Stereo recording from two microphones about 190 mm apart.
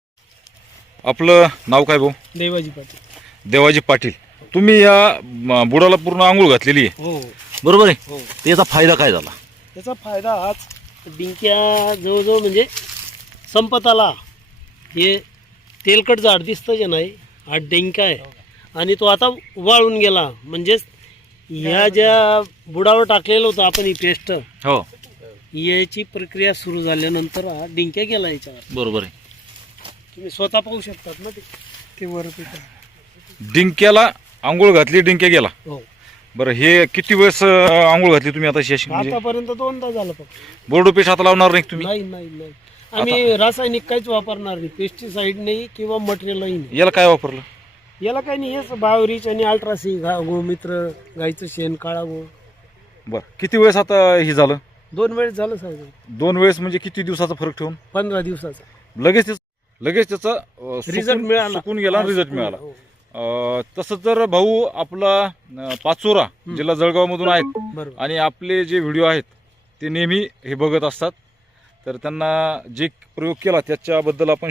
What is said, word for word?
आपलं नाव काय भाऊ? देवाजी पाटील. देवाजी पाटील, तुम्ही या बुडाला पूर्ण आंघोळ घातलेली आहे. हो बरोबर आहे. हो. त्याचा फायदा काय झाला? त्याचा फायदा आज डिंक्या जवळजवळ म्हणजे संपत आला. हे तेलकट झाड दिसतं जे नाही, हा डिंका आहे आणि तो आता वाळून गेला. म्हणजेच ह्या ज्या बुडावर टाकलेलं होतं आपण ही पेस्ट, हो, याची प्रक्रिया सुरू झाल्यानंतर हा डिंक्या गेला याच्यावर. बरोबर आहे. तुम्ही स्वतः पाहू शकतात ना ते ते वर डिंक्याला आंघोळ घातली, डिंक्या गेला. हो. बरं, हे किती वेळेस आंघोळ घातली तुम्ही आता? आतापर्यंत दोनदा झालं. फक्त बोर्डो पेस्ट आता लावणार नाही तुम्ही? नाही नाही नाही, आम्ही रासायनिक काहीच वापरणार नाही, पेस्टिसाइड नाही किंवा मटेरियलही नाही. याला काय वापरलं? याला काही नाही, हेच बायोरिच आणि अल्ट्रासी गोमित्र, गाईचं शेण, काळा गो. बरं, किती वेळेस आता हे झालं? दोन वेळेस झालं साहेब. दोन वेळेस म्हणजे किती दिवसाचा फरक ठेवून? पंधरा दिवसाचा. लगेच लगेच त्याचा रिझल्ट मिळाला, सुकून गेला, रिझल्ट मिळाला. तसं तर भाऊ आपला पाचोरा जिल्हा जळगाव मधून आहेत आणि आपले जे व्हिडिओ आहेत ते नेहमी हे बघत असतात, तर त्यांना जे प्रयोग केला त्याच्याबद्दल आपण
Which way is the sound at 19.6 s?
40° left (ahead or behind).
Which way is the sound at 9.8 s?
20° left (ahead or behind).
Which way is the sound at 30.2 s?
55° left (ahead or behind).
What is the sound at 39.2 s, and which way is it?
Speech, 10° left (ahead or behind).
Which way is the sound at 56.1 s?
20° left (ahead or behind).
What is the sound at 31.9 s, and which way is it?
Speech, 25° left (ahead or behind).